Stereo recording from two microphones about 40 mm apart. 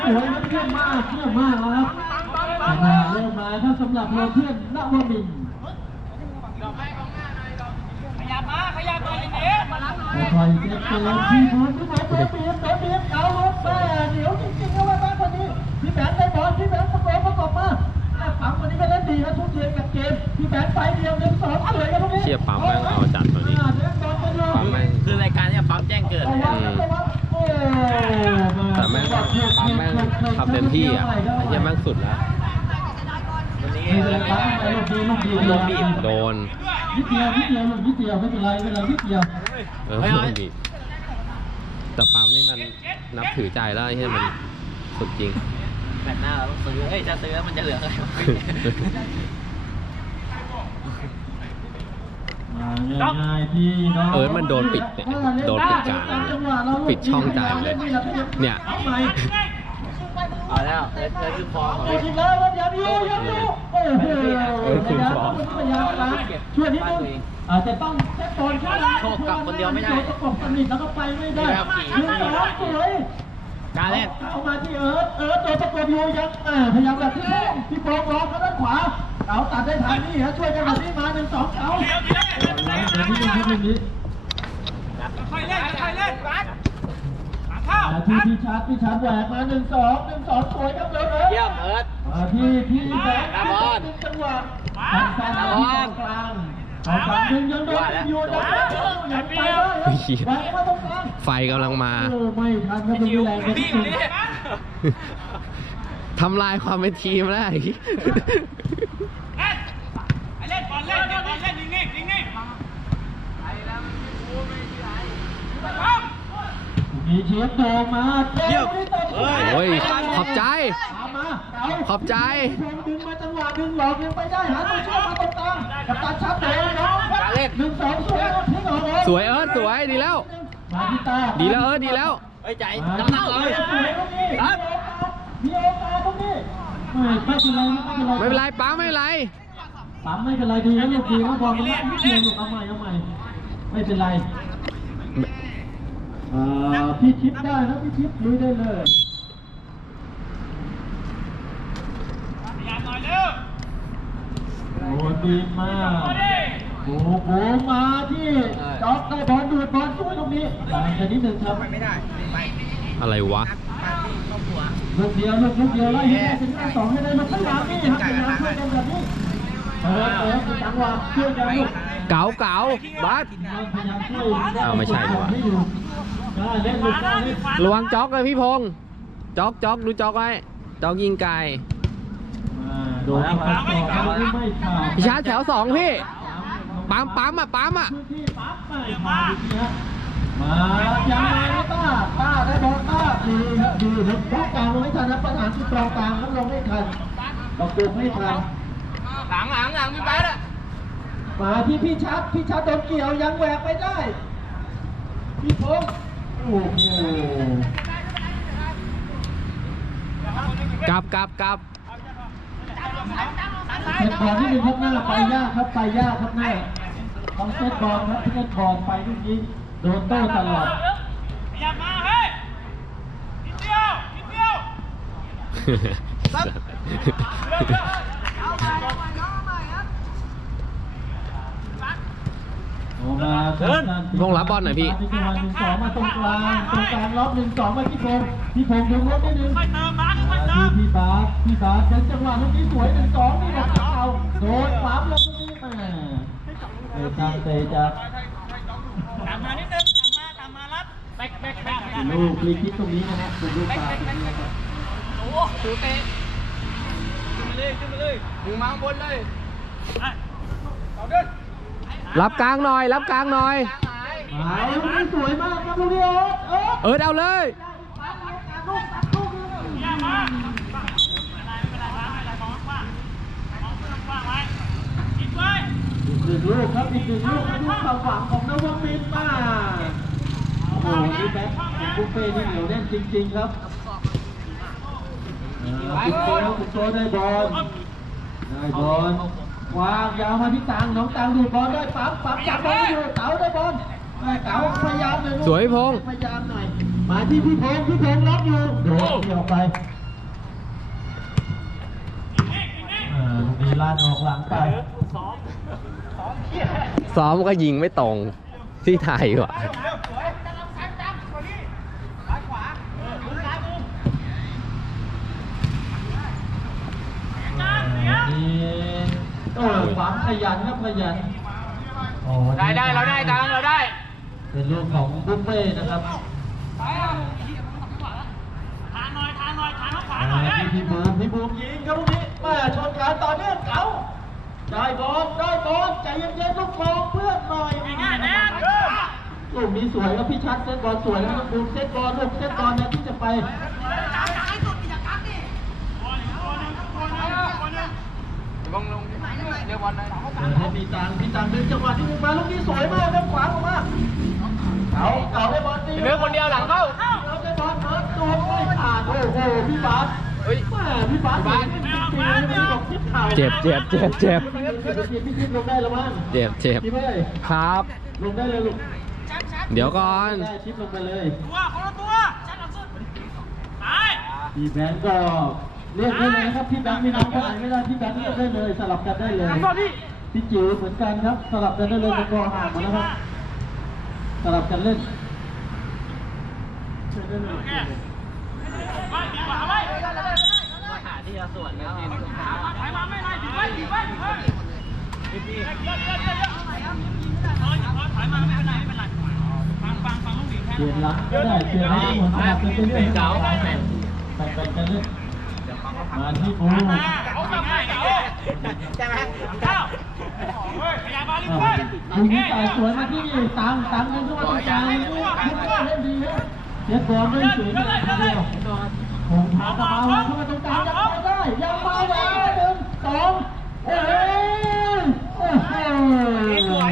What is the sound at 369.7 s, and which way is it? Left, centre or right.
Speech, left.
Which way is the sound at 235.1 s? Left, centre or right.
Left.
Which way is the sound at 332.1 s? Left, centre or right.
Left.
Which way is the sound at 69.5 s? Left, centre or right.
Left.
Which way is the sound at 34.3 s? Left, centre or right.
Left.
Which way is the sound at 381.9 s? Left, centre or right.
Left.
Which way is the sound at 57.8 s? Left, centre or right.
Centre.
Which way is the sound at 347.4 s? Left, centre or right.
Centre.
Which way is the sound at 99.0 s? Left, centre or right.
Left.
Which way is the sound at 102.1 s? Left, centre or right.
Left.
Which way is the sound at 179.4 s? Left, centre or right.
Left.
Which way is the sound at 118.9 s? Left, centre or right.
Left.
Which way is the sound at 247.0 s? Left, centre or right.
Left.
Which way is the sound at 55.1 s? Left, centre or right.
Left.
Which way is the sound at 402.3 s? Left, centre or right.
Centre.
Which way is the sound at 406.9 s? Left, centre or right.
Centre.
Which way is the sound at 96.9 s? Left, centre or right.
Centre.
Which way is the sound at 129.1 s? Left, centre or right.
Left.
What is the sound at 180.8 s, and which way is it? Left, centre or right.
Speech, left.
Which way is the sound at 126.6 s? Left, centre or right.
Left.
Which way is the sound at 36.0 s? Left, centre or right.
Left.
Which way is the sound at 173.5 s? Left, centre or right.
Left.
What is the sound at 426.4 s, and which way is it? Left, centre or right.
Speech, left.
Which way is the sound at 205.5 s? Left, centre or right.
Left.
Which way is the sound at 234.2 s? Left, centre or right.
Left.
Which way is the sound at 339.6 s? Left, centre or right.
Left.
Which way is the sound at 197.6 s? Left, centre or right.
Left.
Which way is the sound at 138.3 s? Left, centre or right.
Left.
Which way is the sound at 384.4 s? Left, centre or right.
Left.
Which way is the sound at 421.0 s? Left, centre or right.
Left.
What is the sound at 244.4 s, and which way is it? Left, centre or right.
Speech, left.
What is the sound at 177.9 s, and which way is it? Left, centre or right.
Speech, right.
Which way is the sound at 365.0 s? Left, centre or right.
Left.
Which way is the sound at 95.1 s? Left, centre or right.
Left.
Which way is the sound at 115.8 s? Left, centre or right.
Left.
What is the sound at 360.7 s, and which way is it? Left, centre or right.
Speech, left.